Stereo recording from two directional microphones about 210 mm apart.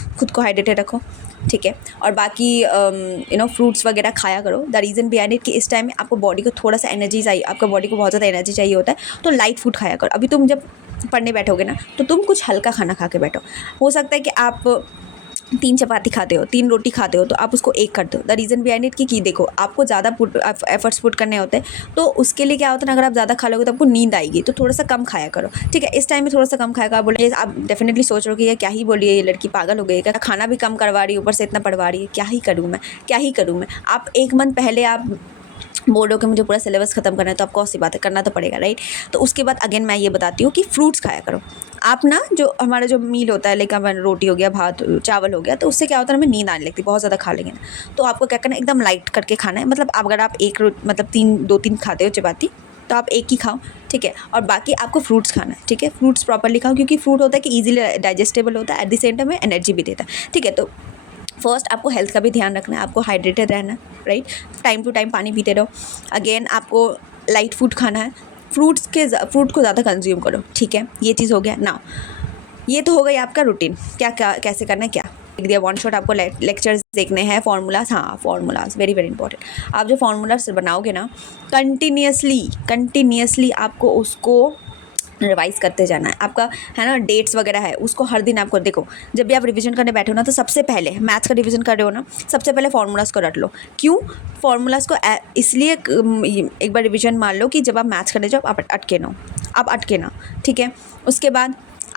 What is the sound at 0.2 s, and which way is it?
Speech, 40° left (ahead or behind).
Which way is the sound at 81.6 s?
40° left (ahead or behind).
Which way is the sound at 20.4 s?
45° left (ahead or behind).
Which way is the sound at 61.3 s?
40° left (ahead or behind).